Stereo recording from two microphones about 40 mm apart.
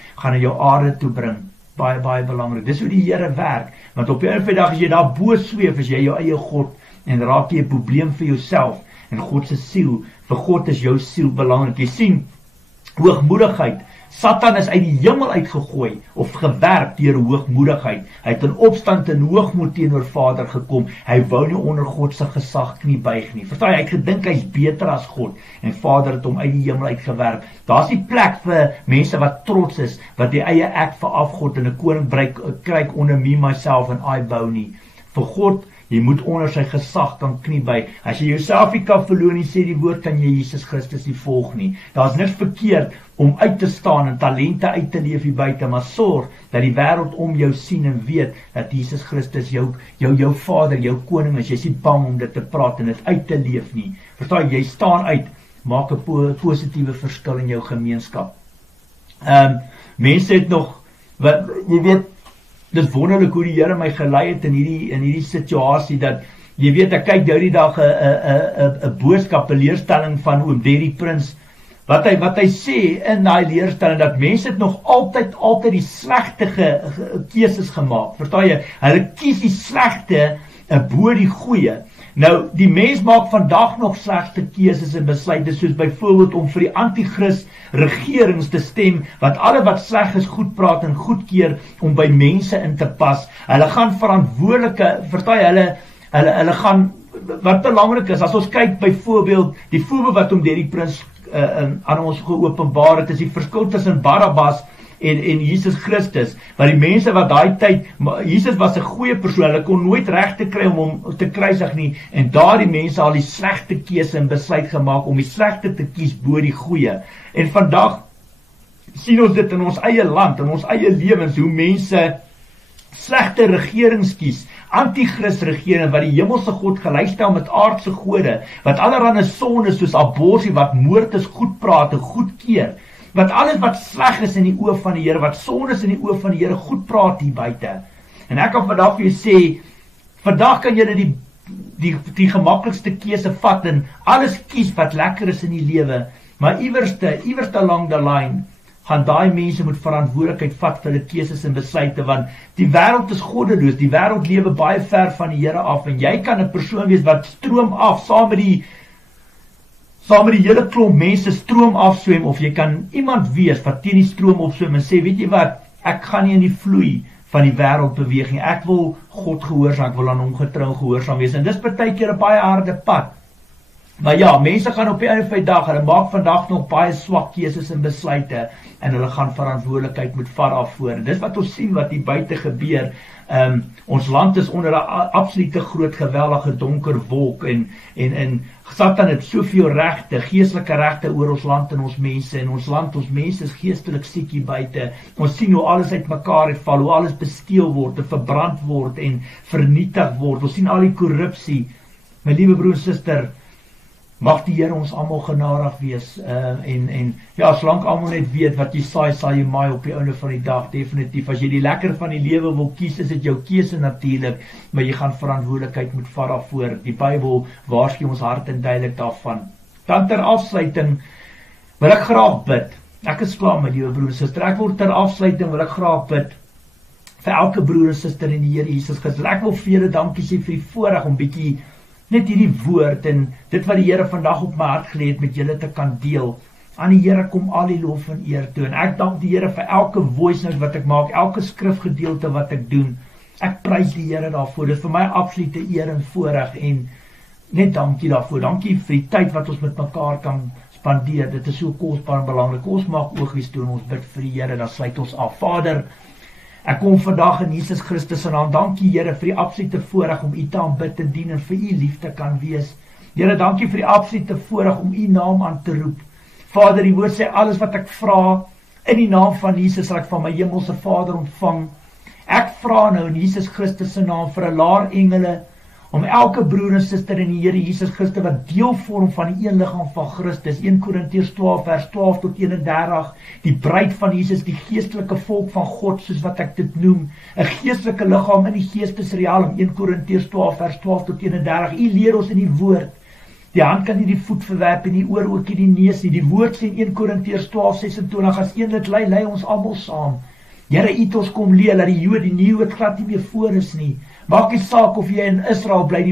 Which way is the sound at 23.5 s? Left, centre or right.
Centre.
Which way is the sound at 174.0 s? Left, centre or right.
Centre.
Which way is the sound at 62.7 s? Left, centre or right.
Centre.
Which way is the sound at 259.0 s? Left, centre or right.
Centre.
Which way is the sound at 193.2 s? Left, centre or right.
Centre.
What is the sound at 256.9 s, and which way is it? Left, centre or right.
Speech, centre.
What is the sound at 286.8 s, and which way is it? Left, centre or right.
Speech, centre.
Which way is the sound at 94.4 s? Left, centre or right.
Centre.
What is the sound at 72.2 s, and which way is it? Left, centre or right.
Speech, centre.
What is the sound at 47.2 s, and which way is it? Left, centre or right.
A man's voice, centre.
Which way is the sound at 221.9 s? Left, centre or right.
Centre.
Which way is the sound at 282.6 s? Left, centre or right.
Centre.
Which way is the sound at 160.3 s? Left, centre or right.
Centre.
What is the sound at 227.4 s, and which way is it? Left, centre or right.
Speech, centre.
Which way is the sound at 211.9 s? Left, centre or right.
Centre.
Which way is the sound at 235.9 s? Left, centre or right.
Centre.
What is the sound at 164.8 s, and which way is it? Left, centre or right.
Speech, centre.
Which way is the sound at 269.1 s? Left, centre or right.
Centre.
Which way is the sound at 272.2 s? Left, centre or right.
Centre.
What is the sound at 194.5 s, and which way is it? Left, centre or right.
Speech, centre.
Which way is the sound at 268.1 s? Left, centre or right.
Centre.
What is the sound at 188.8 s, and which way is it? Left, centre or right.
Speech, centre.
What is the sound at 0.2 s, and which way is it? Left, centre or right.
Speech, centre.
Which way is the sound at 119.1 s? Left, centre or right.
Centre.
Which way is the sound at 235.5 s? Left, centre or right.
Centre.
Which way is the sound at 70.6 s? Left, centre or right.
Centre.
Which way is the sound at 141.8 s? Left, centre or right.
Centre.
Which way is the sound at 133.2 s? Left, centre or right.
Centre.